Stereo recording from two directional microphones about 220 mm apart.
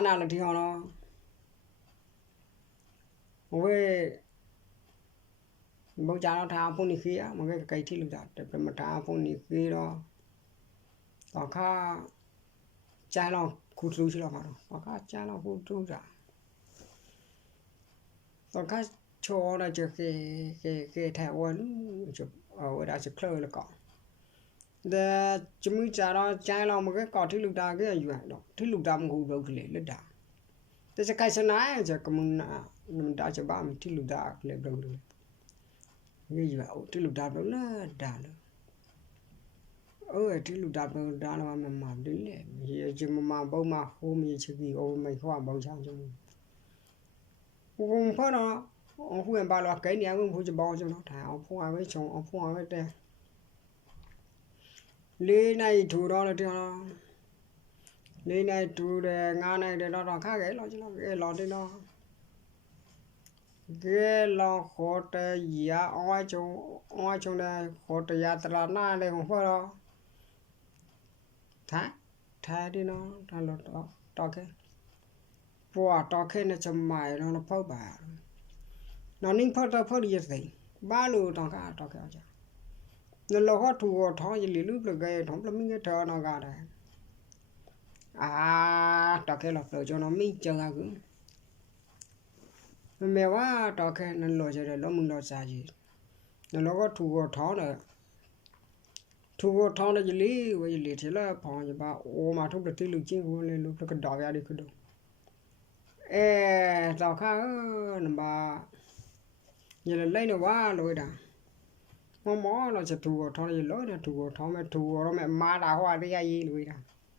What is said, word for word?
nào là thì họ nó với bao giờ nó thao phun đi kia mà cái cây thì lụt để phải mà thao phun đi kia đó có cả trái lòng cút rú chứ là mà có cả trái lòng cút rú ra có cả cho là cho cái cái cái thẻ uốn chụp ở đây chụp khơi là có để chúng mình trả đó trái lòng một cái cỏ thì lụt ra cái gì vậy đó thì lụt ra một cục đầu thì lên đá thế sẽ cái sân này sẽ có mình mình đã cho ba mình thì lụt ra lên đầu được cái gì vậy thì lụt ra đó là đá nữa ơi thì lụt ra đó đá là mình mà đến để giờ chỉ mà bao mà hôm nay chỉ vì ôi mày khoa bao sang cho mình không phải đó ông phụ em ba loạt cái này ông phụ cho bao cho nó thảo phụ ai với chồng ông phụ ai với đây lý này thủ đó là cho lý này thủ để ngã này để nó khác cái lo cho nó cái lo để nó cái lo khó để giá oai cho oai cho này khó để giá tara na đây không phải đó thái thái đi nó thái lo đó đó cái bùa đó cái này chấm mày nó nó phơi bà nó nín phơi đó phơi đi gì ba lô đó cả đó cái gì nó lo hết thua tháo gì lướt được cái thằng nó mình cái thợ nó gà đây à đó cái lọt rồi cho nó mình chờ à cứ mẹ quá đó cái nó lo cho nó mình lo sao gì nó lo hết thua tháo rồi thua tháo nó gì lý vậy lý thì là phong gì ba ô mà thúc được tí lưỡi chim của lên lúc nó cái đỏ ra đi cái đâu ê tao khá nằm ba giờ là lấy nó quá rồi đã mò mò nó sẽ thua tháo gì lối nó thua tháo mẹ thua nó mẹ ma đã hoa đi ai gì rồi đã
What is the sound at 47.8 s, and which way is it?
Speech, 30° left (ahead or behind).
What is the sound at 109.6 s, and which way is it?
Speech, 35° left (ahead or behind).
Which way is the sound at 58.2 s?
35° left (ahead or behind).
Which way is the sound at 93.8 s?
35° left (ahead or behind).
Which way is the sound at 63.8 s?
35° left (ahead or behind).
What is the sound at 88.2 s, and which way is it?
Speech, 35° left (ahead or behind).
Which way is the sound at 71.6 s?
35° left (ahead or behind).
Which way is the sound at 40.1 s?
35° left (ahead or behind).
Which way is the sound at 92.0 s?
35° left (ahead or behind).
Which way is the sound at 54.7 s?
35° left (ahead or behind).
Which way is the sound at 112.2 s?
35° left (ahead or behind).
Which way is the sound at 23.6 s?
35° left (ahead or behind).